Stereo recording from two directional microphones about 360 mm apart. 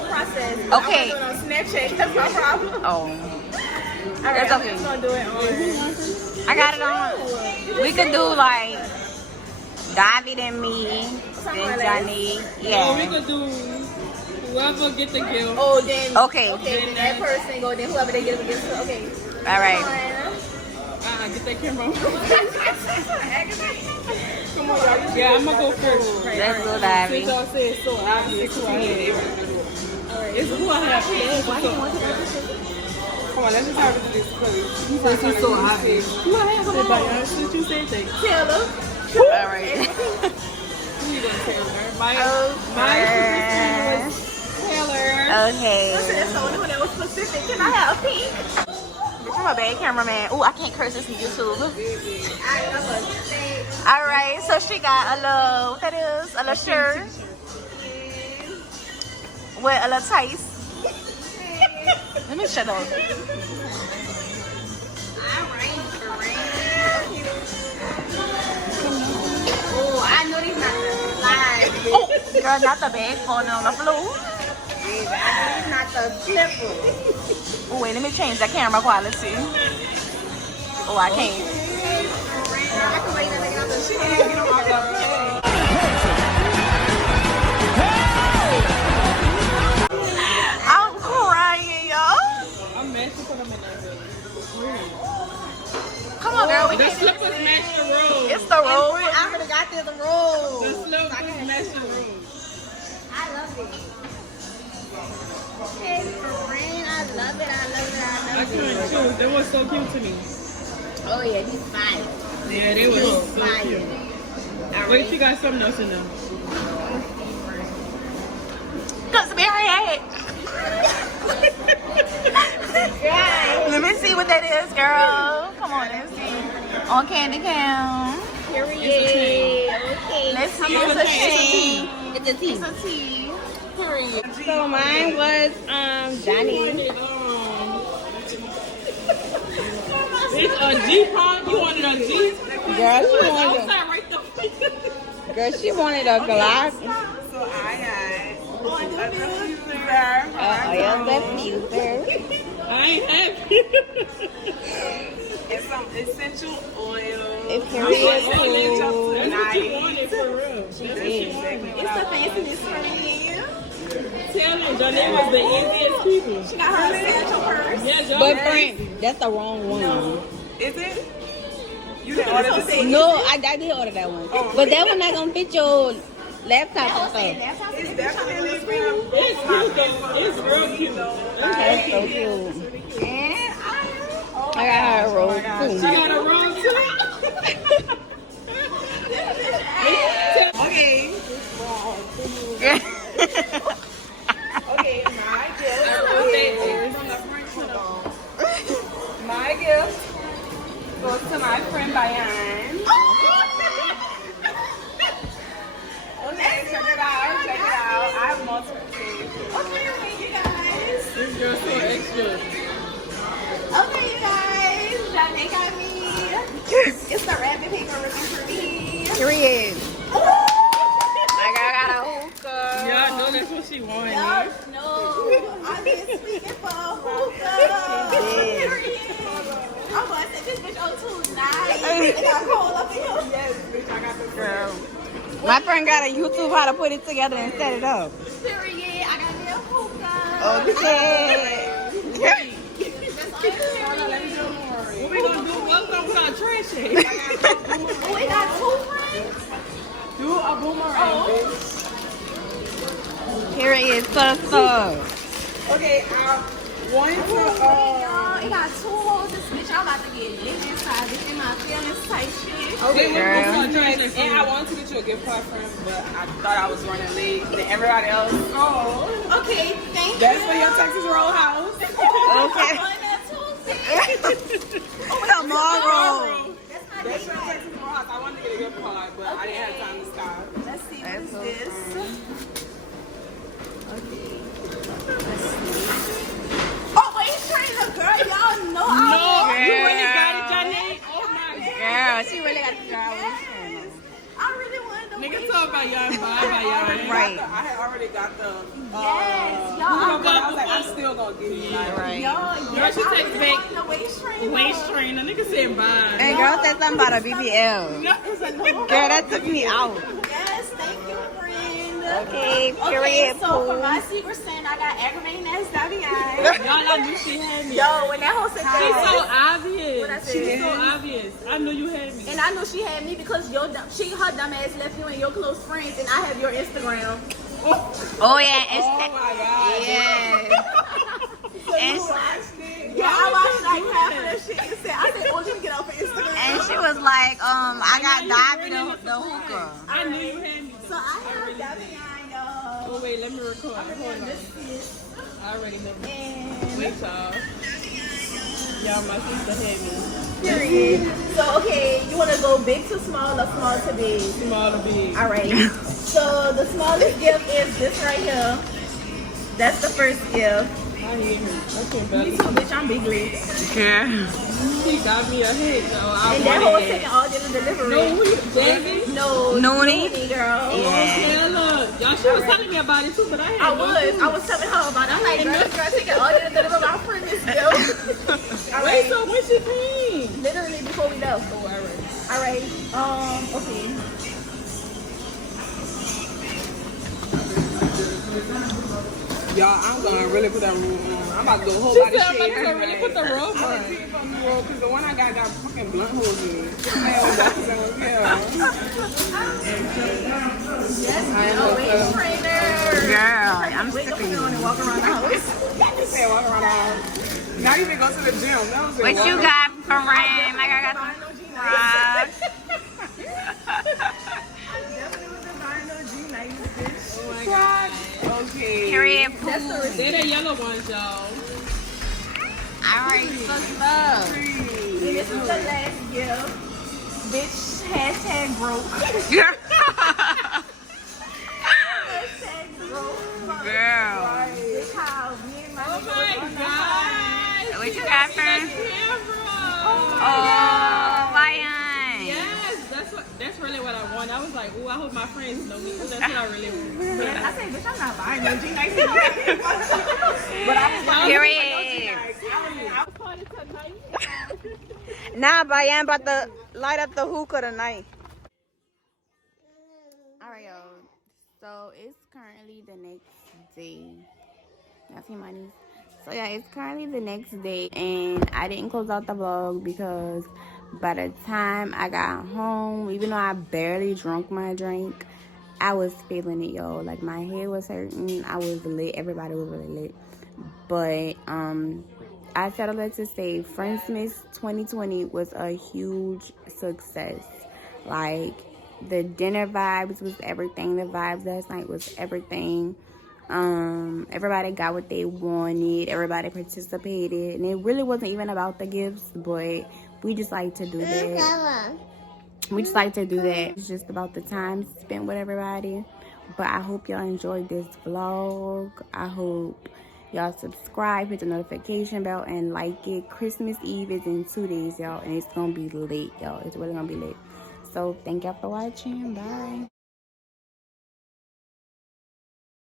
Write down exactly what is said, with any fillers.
Process. Okay. I was doing on Snapchat. That's my problem. Oh. All right, that's okay. I'm just gonna do it on. I got it on. We could do like David and me Something and Johnny. Like yeah. Or we could do whoever get the gift. Oh, then. Okay. Okay. Then that person go. Then whoever they get the gift. Okay. All right. Uh, get that camera on. Come on, y'all. Yeah, I'm gonna go first. Right, Let's right. go, David. Since y'all said so obvious who I have. It's who I have. Come on, let's just have it this place. Since it's so obvious. Who I have? Come on. Since you said that. Taylor. All right. Who you gonna Taylor? My, oh, my was Taylor. Okay. Listen, that's the only one that was specific. Can I have a pink? I'm a bad cameraman. Oh, I can't curse this on YouTube. All right, so she got a little, what that is? A little shirt. With a little tights. Let me shut up. All right, oh, I know these not the slides. Oh, girl, not the bag falling on the floor. Baby, I know these not the slipper. Oh, wait, let me change the camera quality. Oh, I can't. I can wait until they get out the shit. I'm crying, y'all. I'm mad to put them in there. Come on, girl. We the slippers match the robe. It's the robe. I already got there, the robe. The slippers match the robe. I love it. Okay, friend, I love it, I love it, I love I it. I couldn't choose. They were so cute to me. Oh yeah, he's fire. Yeah, they were so fire. Cute. Right. Wait, she got something else in them. Cause Mary right. Let me see what that is, girl. Come on, let's see. On Candy Cam. Period. Okay. Let's see. It's a T. It's a T. It's a T. So mine was um Johnny. It's a Jeep, huh? You wanted a Jeep? Girl, she wanted. Girl, she wanted a Glock. So I got a diffuser. Oh, yeah, diffuser. I ain't happy. It's some essential oil. It's period cool. That's what you wanted for real. She did. It's the fanciness for me. Tell me, Johnny was the easiest people. She got her essential purse. Yeah, but friend, that's the wrong one. No. Is it? You didn't order the same? No, I, I did order that one. Oh, but that one not gonna fit your laptop and stuff. It's definitely real. It's cute though. It's real cute though. That's so cute. And I, I got her a robe too. She got a robe too. Okay. Okay, my gift is my gift goes to my friend Bayan. Okay, check it out, check it out. I have multiple things. Okay, you guys. This girl's so extra. Okay, you guys. Johnny got me. It's the wrapping paper ribbon for me. Period. My girl got a hookah. Yeah, I know that's what she wanted. Yup, no. I've been speaking for a hookah. Period. I'm going to set this bitch on tonight. It got cold up in here. Yes, bitch, I got the girl. My friend got a YouTube how to put it together and set it up. Period. I got me a hookah. Okay. Okay. Let me do more. What we gonna do? What's up with our trash? We got two friends. Do a boomerang, bitch. Period, so so. Okay, I want to. Uh, it got two holes. This bitch, I'm about to get lit inside. This in my feelings type shit. Okay, girl. And I wanted to get you a gift card from, but I thought I was running late than everybody else. Oh, okay, thank That's you. That's for your Texas Roll House. Okay. Tomorrow. That's your take to the house. I wanted to get a gift card, but okay. I didn't have time to stop. Let's see, what is this? Okay. Let's see. Oh, wait, he's trying to girl. Y'all know I No, girl. You really got it, Johnny? Oh, my God. Girl, she really got the girl. Yes. I really wanted to Nigga talk about y'all and buy by y'all. Right. I had already got the. Uh, yes, y'all. I was like, I'm still going to get it. Like, right. Y'all, yes, she takes back the waist trainer. Waist trainer. Nigga said bye. Hey, girl said something about a B B L. Girl, that took me out. Yes, thank you, friend. Okay, period. Okay, so for my Secret Santa, I got aggravating ass Davion. Y'all, I knew she had me. Yo, when that whole said she's so obvious. She's so obvious. I knew you had me. And I knew she had me because your she her dumb ass left you and your close friends, and I have your Instagram. Oh, oh yeah, it's, oh my God. Yeah. So and you watched it? Yeah, I watched like half of that shit. And said, I said, oh, let me get off of Instagram. And she was like, um, I got Davi the, the hookah. I knew you had me. So I have Davion, y'all. Oh wait, let me record. Hold on. I already have it. Wait, y'all. Y'all, my sister had me. Period. So okay, you want to go big to small or small to big? Small to big. All right. So the smallest gift is this right here. That's the first gift. I hear me. Okay, me too, bitch. I'm big legs. Yeah. She got me a head, though. I and that whole taking all dinner delivery. No, who you, Jazzy? No, Noonie, girl. Yeah. Look, y'all, she was telling me about it too, but I had I no was. Food. I was telling her about it. I'm like, girl, girl, taking all dinner delivery about friend this bill. Wait, so when she came? Literally before we left. Oh, all right. All right. Um. Okay. Y'all, I'm gonna really put that robe on. I'm about to go whole body shape. She said I'm gonna really put the robe on. Because the one I got got fucking blunt holes in it. Yeah. Yes, I am a waist trainer. Girl, I'm sick of you. And walk around the house. You said walk around the house. Not even go to the gym. That was what you got for rain? Like I got some fries. Okay. Period. That's the They're the yellow ones, y'all. Alright, so love. This is the last gift. Bitch, hashtag broke. Hashtag broke. Girl. Right. This how me and my Oh my God. What you got for? Oh, oh Ryan. Yes, that's what that's really what I want. I was like, ooh, I hope my friends know me because that's what I really want. Yes, I said, bitch, I'm not buying no G-Nikes. But I was like, period. I was calling it tonight. Nah, Bayan about to light up the hookah tonight. Alright, y'all. So it's currently the next day. Y'all see my niece? So yeah, it's currently the next day, and I didn't close out the vlog because by the time I got home, even though I barely drunk my drink, I was feeling it, y'all. Like my head was hurting. I was lit. Everybody was really lit. But um, I felt like to say, Friendsmas twenty twenty was a huge success. Like the dinner vibes was everything. The vibes last night was everything. Um, everybody got what they wanted. Everybody participated, and it really wasn't even about the gifts, but we just like to do that. We just like to do that. It's just about the time spent with everybody. But I hope y'all enjoyed this vlog. I hope y'all subscribe, hit the notification bell, and like it. Christmas Eve is in two days, y'all, and it's gonna be late, y'all. It's really gonna be late. So thank y'all for watching. Bye.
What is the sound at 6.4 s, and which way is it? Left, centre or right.
A woman's voice, centre.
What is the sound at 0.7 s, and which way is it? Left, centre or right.
A woman's voice, centre.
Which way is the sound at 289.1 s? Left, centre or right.
Centre.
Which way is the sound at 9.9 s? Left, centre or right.
Centre.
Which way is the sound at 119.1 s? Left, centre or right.
Centre.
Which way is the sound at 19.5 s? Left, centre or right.
Centre.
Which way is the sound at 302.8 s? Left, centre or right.
Left.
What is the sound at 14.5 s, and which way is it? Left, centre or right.
Speech, centre.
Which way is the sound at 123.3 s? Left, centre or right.
Centre.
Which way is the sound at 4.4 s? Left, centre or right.
Centre.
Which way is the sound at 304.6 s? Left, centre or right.
Left.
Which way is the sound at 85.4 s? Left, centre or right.
Centre.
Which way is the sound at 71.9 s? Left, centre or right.
Centre.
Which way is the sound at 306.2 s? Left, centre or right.
Centre.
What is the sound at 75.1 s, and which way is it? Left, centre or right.
Speech, centre.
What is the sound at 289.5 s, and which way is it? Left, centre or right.
Yodeling, centre.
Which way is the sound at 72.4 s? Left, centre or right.
Centre.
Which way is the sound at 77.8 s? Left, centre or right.
Centre.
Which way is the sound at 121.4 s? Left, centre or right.
Right.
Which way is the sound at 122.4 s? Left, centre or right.
Centre.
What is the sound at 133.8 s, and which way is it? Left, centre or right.
A woman's voice, centre.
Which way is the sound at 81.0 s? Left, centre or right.
Centre.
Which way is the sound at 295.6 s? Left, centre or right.
Left.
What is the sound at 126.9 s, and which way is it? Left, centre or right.
Speech, centre.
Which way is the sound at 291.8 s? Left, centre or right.
Centre.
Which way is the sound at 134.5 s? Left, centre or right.
Centre.